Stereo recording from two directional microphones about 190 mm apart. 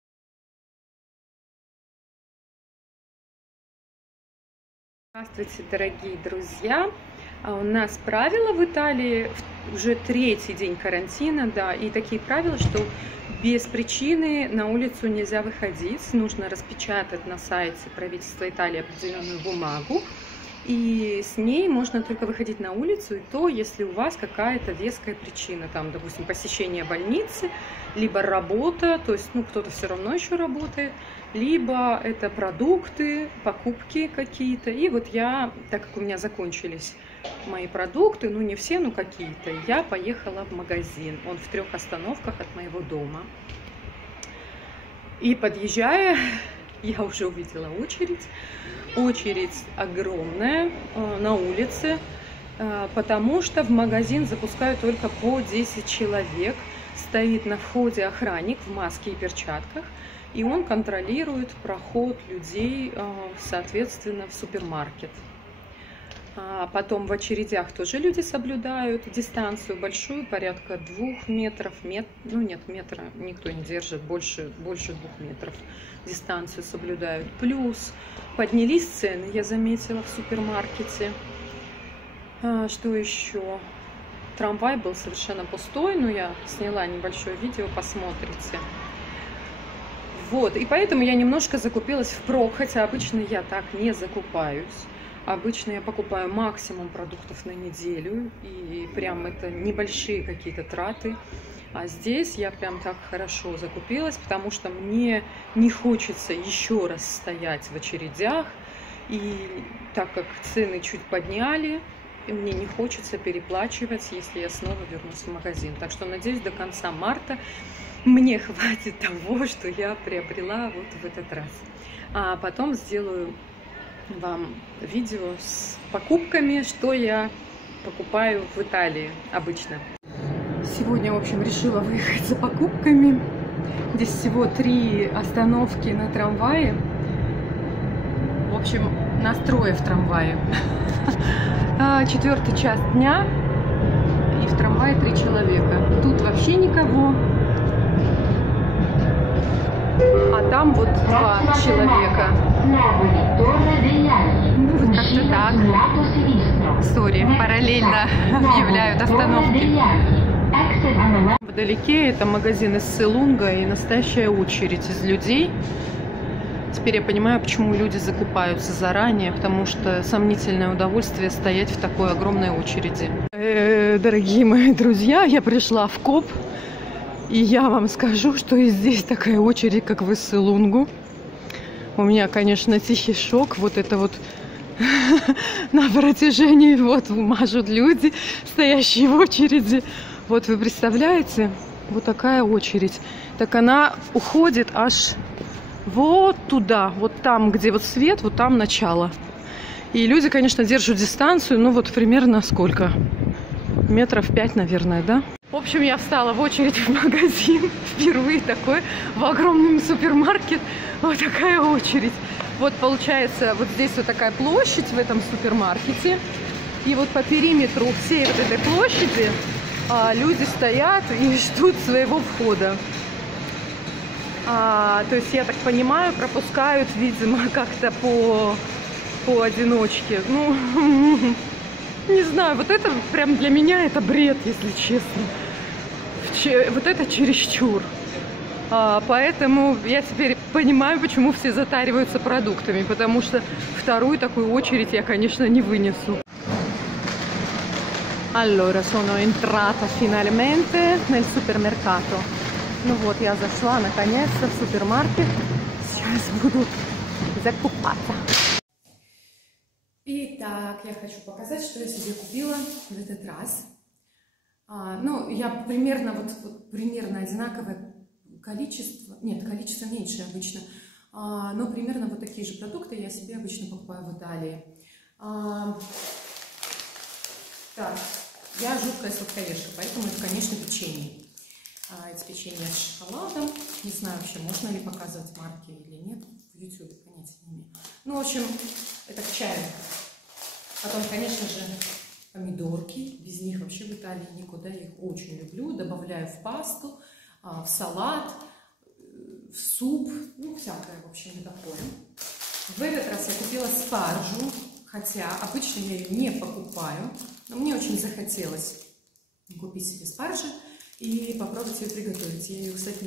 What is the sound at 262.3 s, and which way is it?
Speech, 15° right (ahead or behind).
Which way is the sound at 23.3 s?
10° right (ahead or behind).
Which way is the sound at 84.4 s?
10° right (ahead or behind).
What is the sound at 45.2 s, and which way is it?
A woman's voice, 10° right (ahead or behind).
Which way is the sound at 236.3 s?
10° right (ahead or behind).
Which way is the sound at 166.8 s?
5° left (ahead or behind).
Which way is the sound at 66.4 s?
10° right (ahead or behind).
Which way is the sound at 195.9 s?
5° left (ahead or behind).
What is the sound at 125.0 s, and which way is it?
Speech, 5° right (ahead or behind).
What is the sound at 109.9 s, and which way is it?
A woman's voice, 10° right (ahead or behind).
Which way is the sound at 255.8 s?
10° right (ahead or behind).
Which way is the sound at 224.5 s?
15° right (ahead or behind).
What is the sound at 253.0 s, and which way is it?
Speech, 15° right (ahead or behind).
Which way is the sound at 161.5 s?
10° left (ahead or behind).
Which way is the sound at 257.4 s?
10° right (ahead or behind).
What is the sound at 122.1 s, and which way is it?
Speech, 10° right (ahead or behind).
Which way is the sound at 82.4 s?
10° right (ahead or behind).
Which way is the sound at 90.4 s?
10° right (ahead or behind).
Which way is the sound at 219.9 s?
15° right (ahead or behind).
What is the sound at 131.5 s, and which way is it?
Speech, 10° left (ahead or behind).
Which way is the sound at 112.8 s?
10° right (ahead or behind).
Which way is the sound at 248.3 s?
5° right (ahead or behind).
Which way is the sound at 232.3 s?
10° right (ahead or behind).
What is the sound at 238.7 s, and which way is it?
Speech, 10° right (ahead or behind).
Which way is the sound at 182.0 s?
5° left (ahead or behind).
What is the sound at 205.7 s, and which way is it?
Speech, 5° right (ahead or behind).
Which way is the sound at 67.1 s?
10° right (ahead or behind).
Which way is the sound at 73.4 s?
5° right (ahead or behind).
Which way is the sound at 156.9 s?
5° right (ahead or behind).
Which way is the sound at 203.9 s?
5° left (ahead or behind).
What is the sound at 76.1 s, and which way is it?
Speech, 10° right (ahead or behind).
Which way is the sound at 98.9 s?
10° right (ahead or behind).